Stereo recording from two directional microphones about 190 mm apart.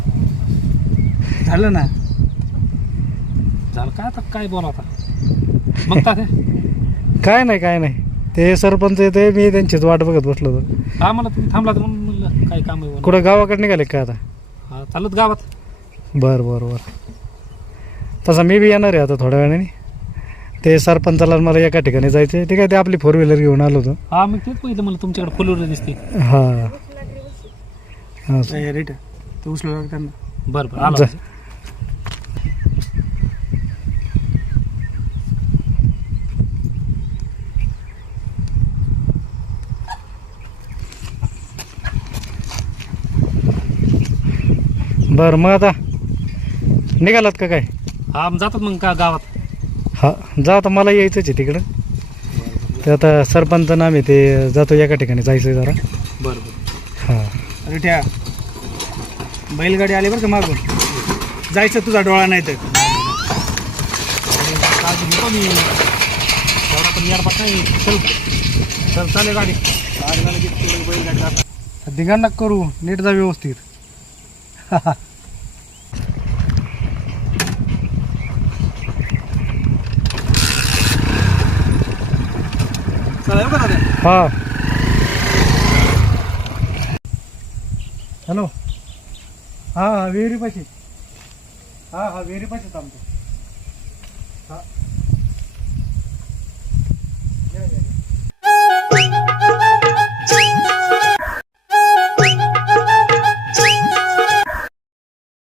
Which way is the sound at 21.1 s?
Centre (ahead or behind).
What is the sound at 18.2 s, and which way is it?
Speech, 10° left (ahead or behind).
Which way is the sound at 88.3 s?
5° left (ahead or behind).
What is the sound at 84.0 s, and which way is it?
Speech, 10° left (ahead or behind).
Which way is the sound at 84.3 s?
5° right (ahead or behind).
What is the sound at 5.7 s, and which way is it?
Speech, 10° left (ahead or behind).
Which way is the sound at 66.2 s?
50° left (ahead or behind).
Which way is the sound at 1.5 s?
10° right (ahead or behind).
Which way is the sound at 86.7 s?
50° left (ahead or behind).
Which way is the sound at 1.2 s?
10° left (ahead or behind).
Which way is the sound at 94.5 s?
5° left (ahead or behind).